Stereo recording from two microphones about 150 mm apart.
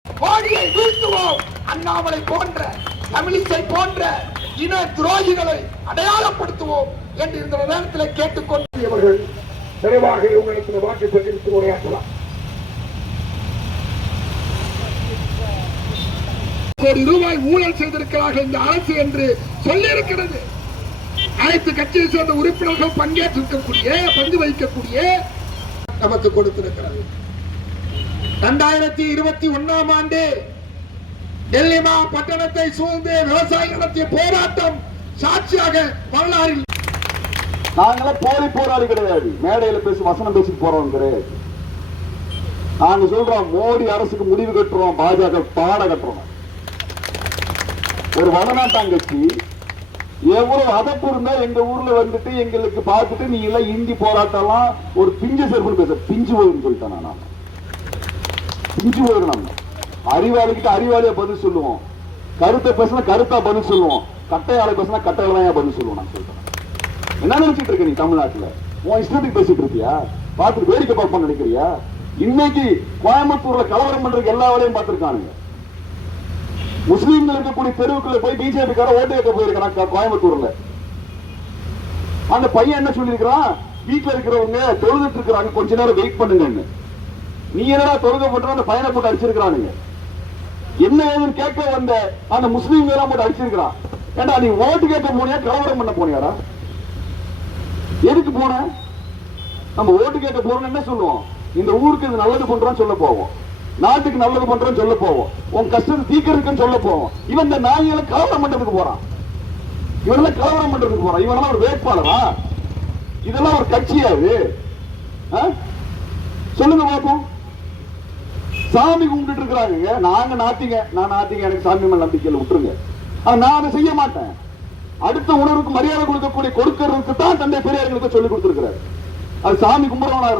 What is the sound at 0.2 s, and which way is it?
A man's voice, 10° right (ahead or behind).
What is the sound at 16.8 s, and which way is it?
Speech, 90° right.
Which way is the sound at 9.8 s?
40° right (ahead or behind).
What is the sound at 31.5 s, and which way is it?
A man's voice, 75° left (ahead or behind).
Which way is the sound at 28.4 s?
75° left (ahead or behind).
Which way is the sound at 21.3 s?
90° right.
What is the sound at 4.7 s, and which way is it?
A man's voice, 10° right (ahead or behind).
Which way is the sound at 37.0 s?
90° right.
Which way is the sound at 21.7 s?
90° right.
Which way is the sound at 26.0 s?
75° left (ahead or behind).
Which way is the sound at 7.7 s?
10° right (ahead or behind).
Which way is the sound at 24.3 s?
90° right.